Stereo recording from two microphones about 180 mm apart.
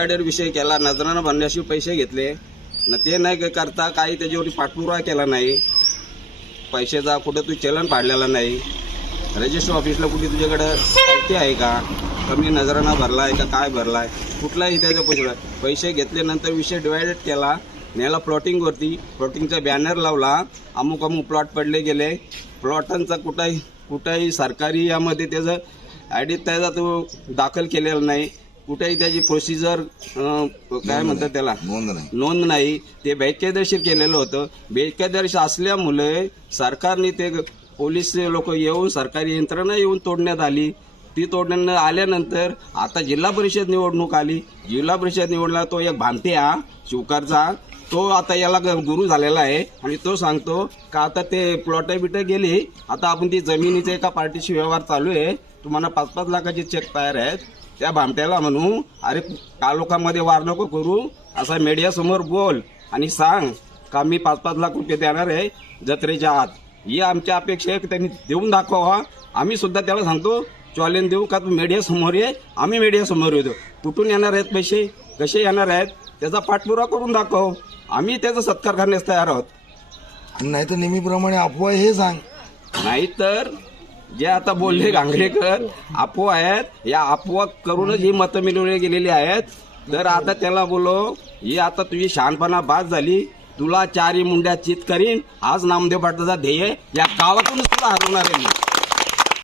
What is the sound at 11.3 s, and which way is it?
Speech, 15° left (ahead or behind).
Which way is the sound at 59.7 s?
15° left (ahead or behind).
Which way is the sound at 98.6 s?
15° right (ahead or behind).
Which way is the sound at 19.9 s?
15° left (ahead or behind).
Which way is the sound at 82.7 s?
5° left (ahead or behind).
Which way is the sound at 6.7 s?
15° left (ahead or behind).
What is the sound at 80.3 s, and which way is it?
A man's voice, 25° left (ahead or behind).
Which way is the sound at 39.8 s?
10° left (ahead or behind).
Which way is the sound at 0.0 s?
15° left (ahead or behind).